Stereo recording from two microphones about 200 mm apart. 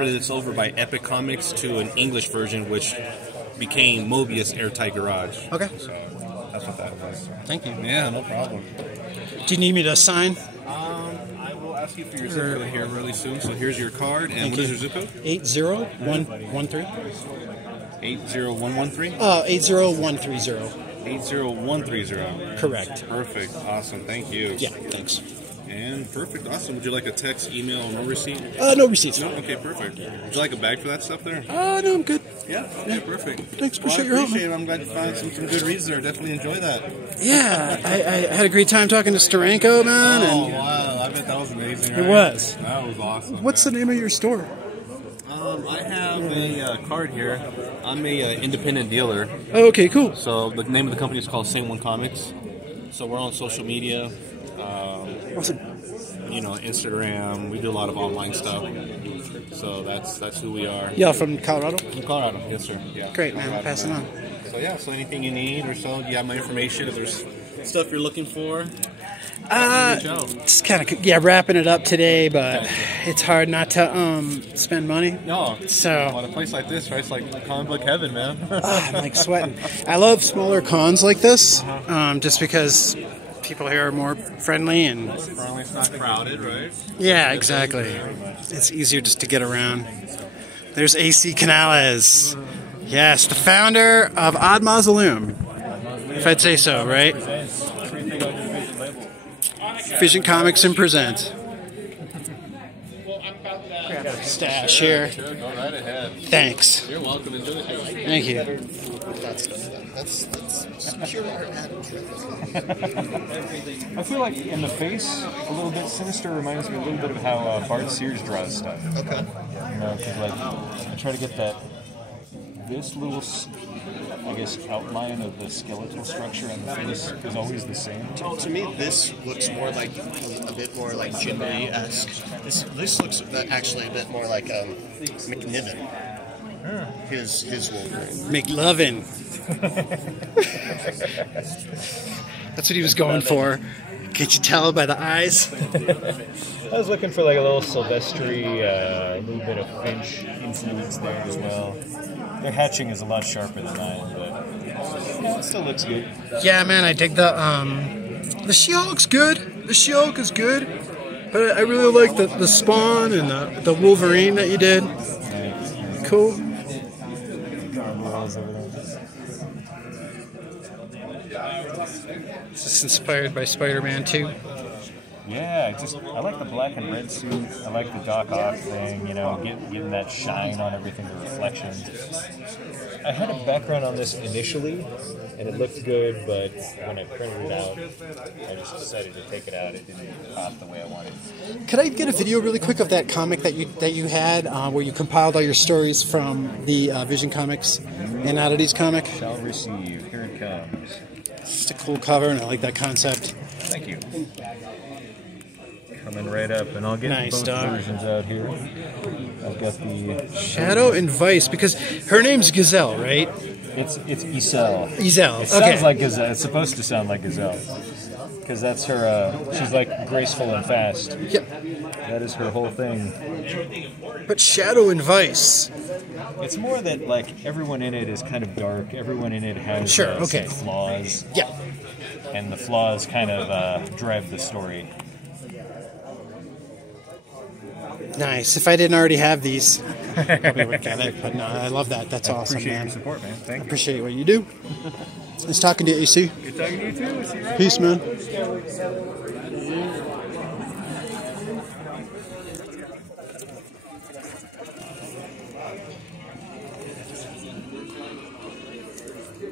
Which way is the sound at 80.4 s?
25° right (ahead or behind).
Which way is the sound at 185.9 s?
50° left (ahead or behind).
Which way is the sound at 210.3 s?
10° right (ahead or behind).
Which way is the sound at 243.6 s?
20° right (ahead or behind).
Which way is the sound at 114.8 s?
25° right (ahead or behind).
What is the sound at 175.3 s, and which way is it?
A man's voice, 35° left (ahead or behind).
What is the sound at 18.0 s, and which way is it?
A man's voice, 55° right (ahead or behind).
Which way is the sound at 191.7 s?
20° right (ahead or behind).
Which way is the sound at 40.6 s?
50° right (ahead or behind).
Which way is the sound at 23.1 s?
55° right (ahead or behind).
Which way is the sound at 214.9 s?
5° right (ahead or behind).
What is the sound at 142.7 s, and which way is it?
A man's voice, 5° right (ahead or behind).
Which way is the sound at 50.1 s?
20° right (ahead or behind).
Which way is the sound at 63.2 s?
15° right (ahead or behind).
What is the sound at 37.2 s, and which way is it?
Speech, 25° right (ahead or behind).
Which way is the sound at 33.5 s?
35° right (ahead or behind).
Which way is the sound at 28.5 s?
35° right (ahead or behind).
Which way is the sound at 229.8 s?
15° right (ahead or behind).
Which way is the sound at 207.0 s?
15° right (ahead or behind).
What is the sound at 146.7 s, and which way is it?
A man's voice, 30° left (ahead or behind).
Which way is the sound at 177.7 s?
30° left (ahead or behind).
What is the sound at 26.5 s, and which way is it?
Speech, 65° right (ahead or behind).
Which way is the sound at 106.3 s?
15° right (ahead or behind).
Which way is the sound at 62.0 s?
35° right (ahead or behind).